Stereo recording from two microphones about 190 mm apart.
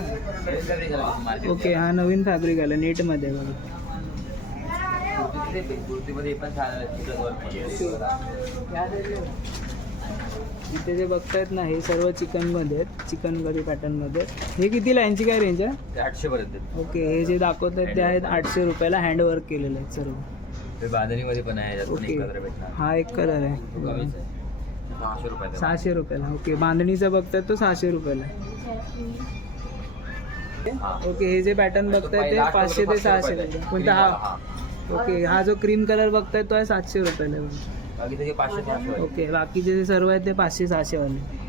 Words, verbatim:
Okay, हा नवीन fabric आला net मध्ये बघा. इथे जे बघतायत ना हे सर्व चिकन मध्ये आहेत, चिकन करी पॅटर्न मध्ये. हे कितीला, यांची काय रेंज आहे? आठशे पर्यंत. ओके, हे जे दाखवत आहेत ते आहेत आठशे रुपयाला, हँडवर्क केलेलं आहे सर्व. बांधणी मध्ये पण आहे. ओके, हा एक कलर आहे सहाशे रुपयाला. सहाशे रुपयाला ओके, बांधणीचा बघतायत तो सहाशे रुपयाला. ओके, हे जे पॅटर्न बघताय ते पाचशे ते सहाशे रुपये. कोणता हा? ओके, हा जो क्रीम कलर बघताय तो आहे सातशे रुपयाला. ओके, बाकीचे जे सर्व आहेत ते पाचशे सहाशे वाले.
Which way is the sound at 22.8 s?
55° left (ahead or behind).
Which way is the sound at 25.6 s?
65° left (ahead or behind).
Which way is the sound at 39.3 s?
65° right (ahead or behind).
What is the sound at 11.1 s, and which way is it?
Speech, 45° left (ahead or behind).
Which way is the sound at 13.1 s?
40° left (ahead or behind).